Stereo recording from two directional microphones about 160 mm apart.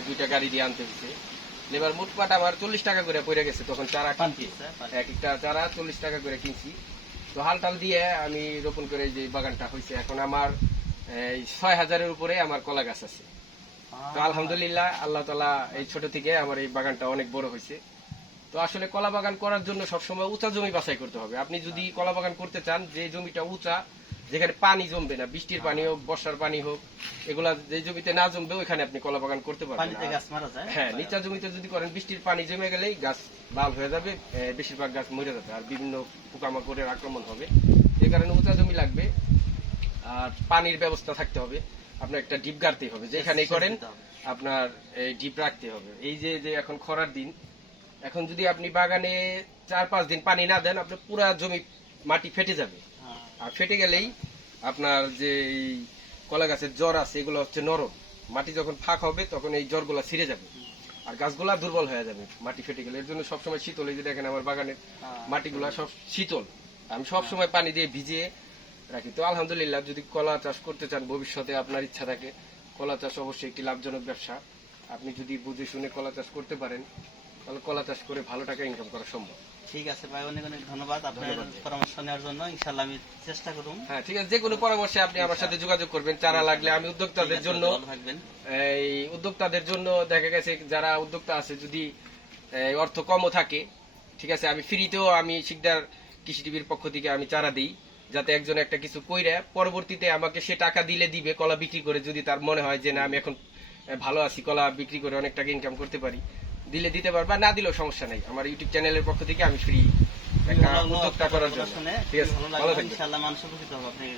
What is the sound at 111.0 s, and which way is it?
A man's voice, centre (ahead or behind).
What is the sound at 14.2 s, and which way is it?
Speech, 10° right (ahead or behind).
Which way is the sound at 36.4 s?
5° right (ahead or behind).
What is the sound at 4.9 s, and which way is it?
Speech, 15° right (ahead or behind).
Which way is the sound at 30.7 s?
15° right (ahead or behind).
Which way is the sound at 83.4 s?
5° right (ahead or behind).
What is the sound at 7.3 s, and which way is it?
Speech, 15° right (ahead or behind).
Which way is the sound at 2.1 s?
15° right (ahead or behind).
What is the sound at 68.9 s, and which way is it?
Speech, 15° right (ahead or behind).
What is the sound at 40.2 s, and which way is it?
A man's voice, 15° right (ahead or behind).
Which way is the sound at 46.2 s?
5° right (ahead or behind).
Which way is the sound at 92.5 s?
Centre (ahead or behind).